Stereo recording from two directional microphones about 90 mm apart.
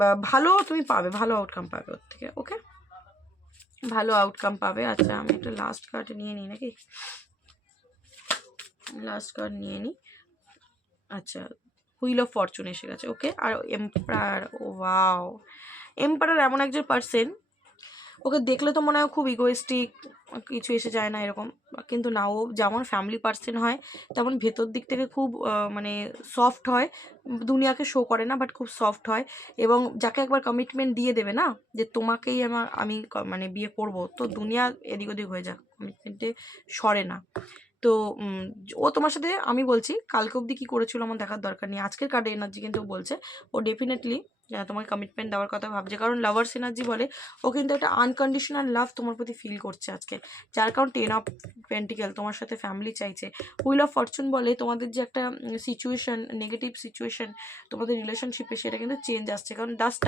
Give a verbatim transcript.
ভালো তুমি পাবে, ভালো আউটকাম পাবে ওর থেকে। ওকে, ভালো আউটকাম পাবে। আচ্ছা আমি একটা লাস্ট কার্ড নিয়ে নিই নাকি, লাস্ট কার্ড নিয়ে নিই। আচ্ছা হুইল অফ ফরচুন এসে গেছে। ওকে, আর এম্পারার, ওয়াও এম্পারার এমন একজন পার্সন, ওকে দেখলে তো মনে হয় খুব ইগোয়েস্টিক, কিছু এসে যায় না এরকম, কিন্তু না, ও যেমন ফ্যামিলি পার্সন হয় তেমন ভেতর দিক থেকে খুব মানে সফট হয়, দুনিয়াকে শো করে না বাট খুব সফট হয়, এবং যাকে একবার কমিটমেন্ট দিয়ে দেবে না যে তোমাকেই আমার আমি মানে বিয়ে করব, তো দুনিয়া এদিক ওদিক হয়ে যাক, কমিটমেন্টে সরে না। তো ও তোমার সাথে, আমি বলছি কালকে অবধি কী করেছিল আমার দেখার দরকার নেই, আজকের কার্ডে এনার্জি কিন্তু বলছে ও ডেফিনেটলি তোমাকে কমিটমেন্ট দেওয়ার কথা ভাবছে, কারণ লাভার্স এনার্জি বলে ও কিন্তু একটা আনকন্ডিশনাল লাভ তোমার প্রতি ফিল করছে আজকে, যার কারণ টেন অফ পেন্টিকেল তোমার সাথে ফ্যামিলি চাইছে। হুইল অফ ফরচুন বলে তোমাদের যে একটা সিচুয়েশন, নেগেটিভ সিচুয়েশন তোমাদের রিলেশনশিপে, সেটা কিন্তু চেঞ্জ আসছে, কারণ ডাস্ট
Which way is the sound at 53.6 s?
25° left (ahead or behind).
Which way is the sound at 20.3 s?
30° left (ahead or behind).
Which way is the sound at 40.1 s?
40° left (ahead or behind).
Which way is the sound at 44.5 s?
25° left (ahead or behind).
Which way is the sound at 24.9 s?
25° left (ahead or behind).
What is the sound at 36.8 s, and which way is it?
Speech, 30° left (ahead or behind).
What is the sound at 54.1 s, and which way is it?
Speech, 60° left (ahead or behind).